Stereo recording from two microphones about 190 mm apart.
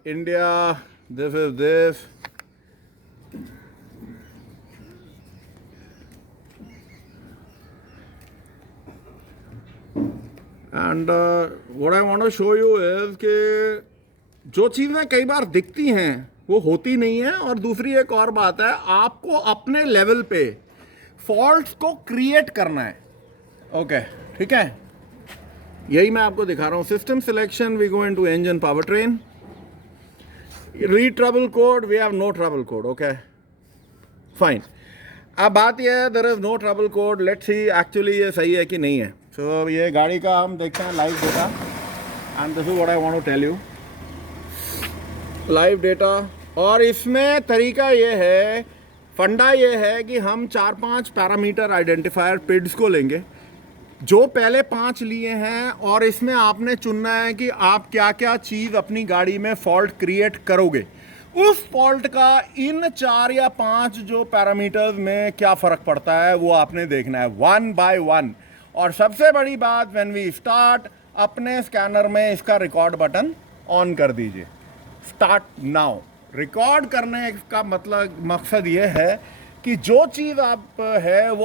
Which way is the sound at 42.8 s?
40° right (ahead or behind).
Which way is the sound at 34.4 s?
60° right (ahead or behind).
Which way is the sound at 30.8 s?
60° right (ahead or behind).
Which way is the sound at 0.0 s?
60° right (ahead or behind).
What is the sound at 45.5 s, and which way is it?
Speech, 50° right (ahead or behind).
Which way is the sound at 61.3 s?
60° right (ahead or behind).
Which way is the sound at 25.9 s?
60° right (ahead or behind).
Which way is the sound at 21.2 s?
60° right (ahead or behind).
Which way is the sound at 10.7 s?
60° right (ahead or behind).